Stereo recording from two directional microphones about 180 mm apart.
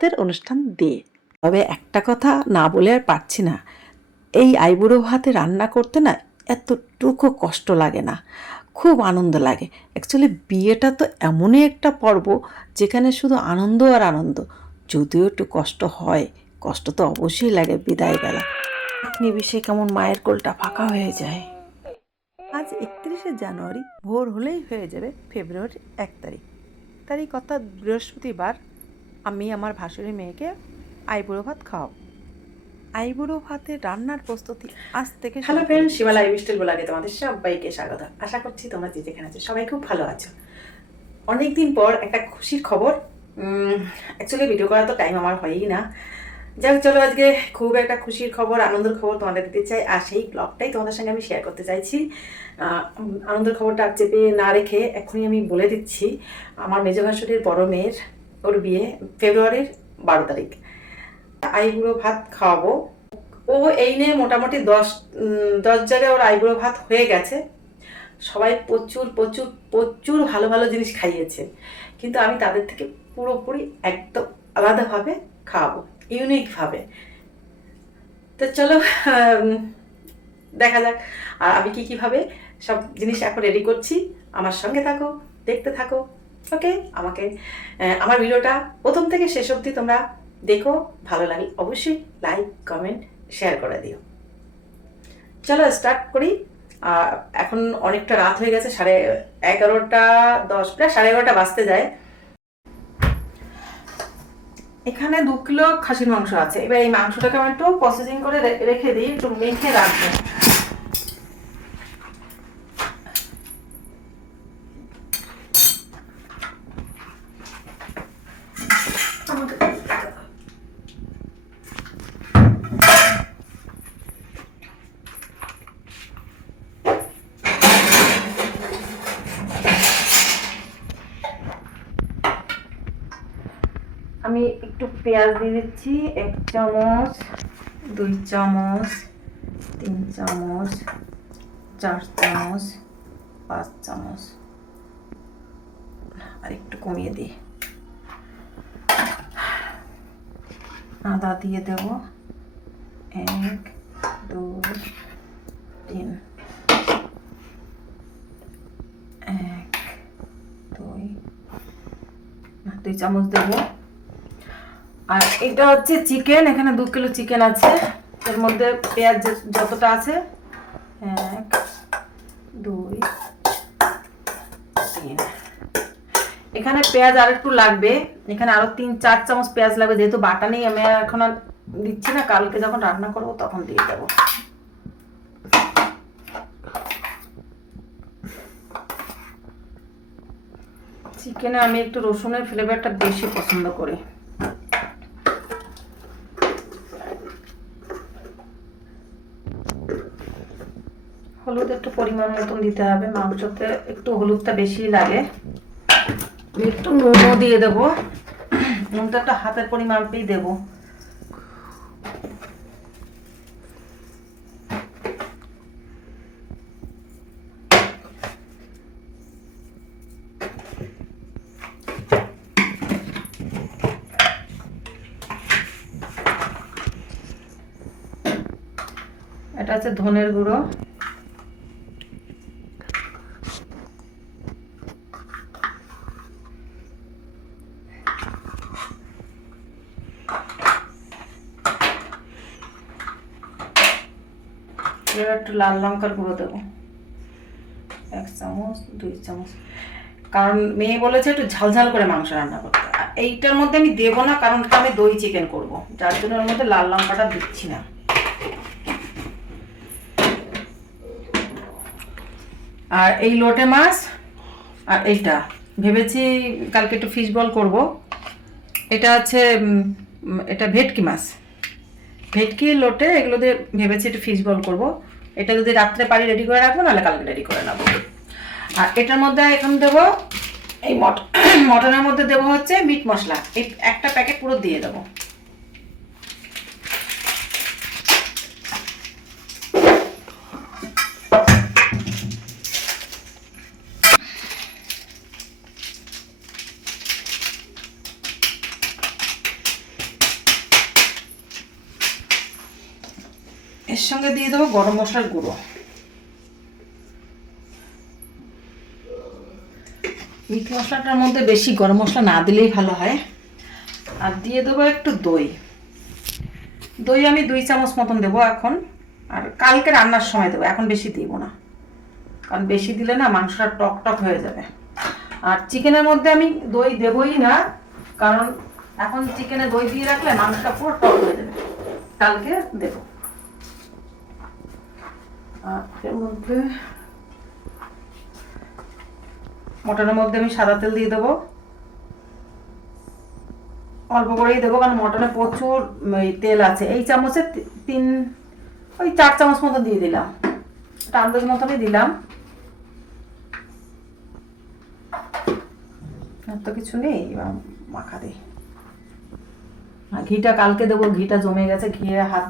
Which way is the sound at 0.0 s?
Centre (ahead or behind).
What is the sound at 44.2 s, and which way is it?
Speech, 10° left (ahead or behind).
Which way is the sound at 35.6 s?
10° left (ahead or behind).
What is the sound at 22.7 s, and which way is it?
Speech, 10° right (ahead or behind).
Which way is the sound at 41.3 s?
15° left (ahead or behind).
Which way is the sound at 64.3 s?
10° left (ahead or behind).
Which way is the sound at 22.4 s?
Centre (ahead or behind).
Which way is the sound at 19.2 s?
10° right (ahead or behind).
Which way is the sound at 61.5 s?
10° left (ahead or behind).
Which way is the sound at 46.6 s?
10° left (ahead or behind).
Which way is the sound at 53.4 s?
10° left (ahead or behind).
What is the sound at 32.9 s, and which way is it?
Speech, 10° right (ahead or behind).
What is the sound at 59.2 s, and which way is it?
Speech, 10° left (ahead or behind).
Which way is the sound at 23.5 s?
Centre (ahead or behind).